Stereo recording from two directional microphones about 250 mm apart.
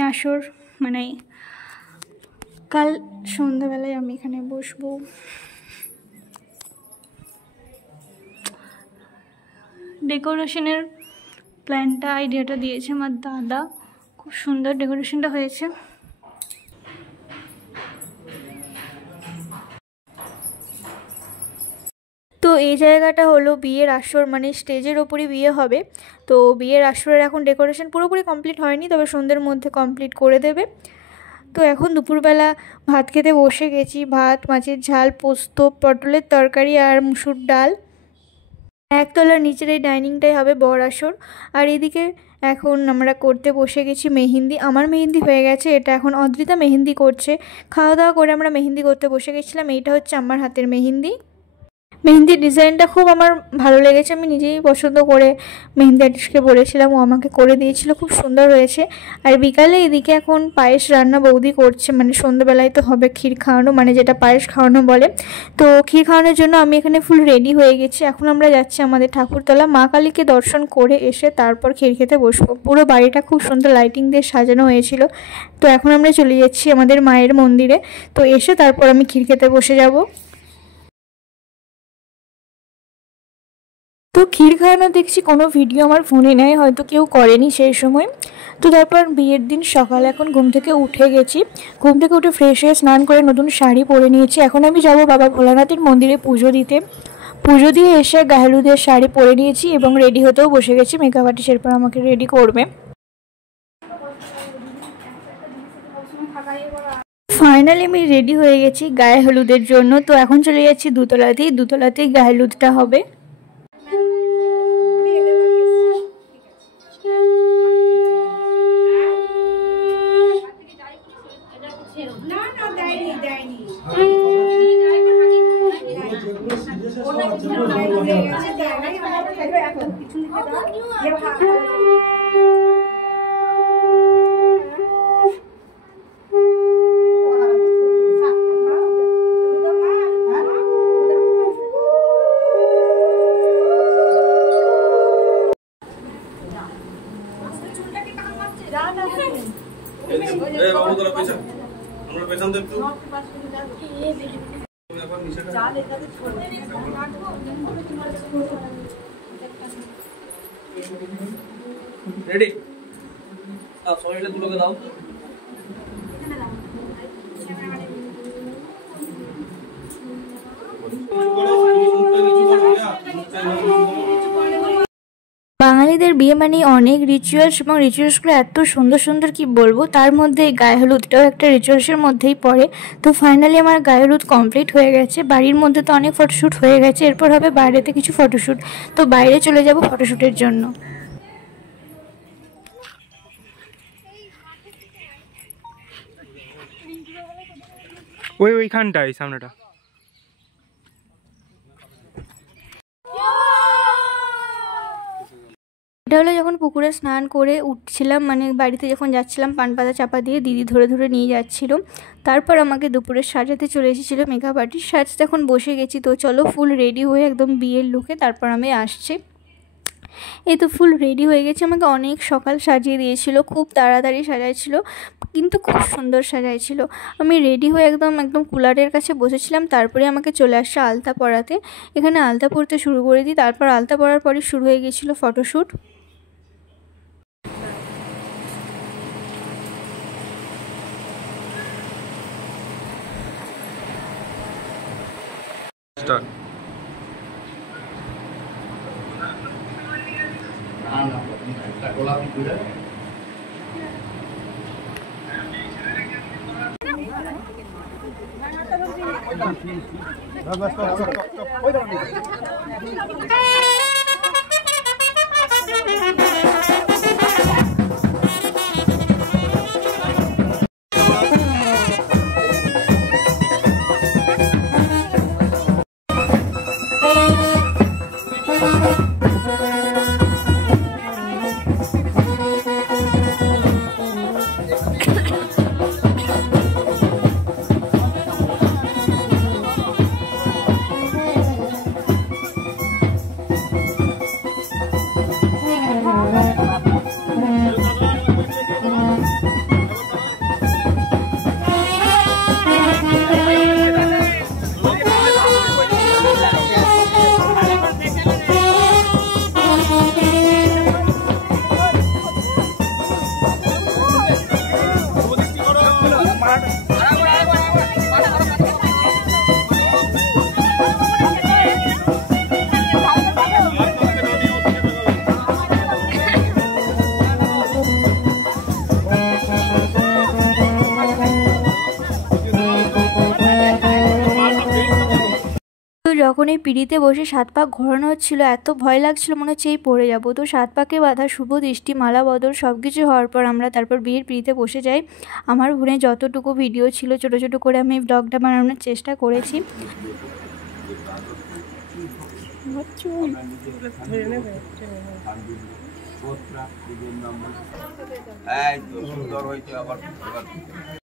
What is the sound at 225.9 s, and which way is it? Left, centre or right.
A woman's voice, left.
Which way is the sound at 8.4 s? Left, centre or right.
Centre.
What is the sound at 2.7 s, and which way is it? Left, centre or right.
A woman's voice, centre.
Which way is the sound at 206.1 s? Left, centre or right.
Left.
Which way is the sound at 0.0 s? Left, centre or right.
Centre.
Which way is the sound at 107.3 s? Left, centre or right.
Left.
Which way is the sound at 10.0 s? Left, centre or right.
Centre.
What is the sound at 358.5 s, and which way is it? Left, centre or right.
A man's voice, centre.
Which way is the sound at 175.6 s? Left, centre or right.
Left.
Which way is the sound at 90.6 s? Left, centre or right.
Left.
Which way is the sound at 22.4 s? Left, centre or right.
Left.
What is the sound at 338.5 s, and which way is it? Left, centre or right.
Speech, left.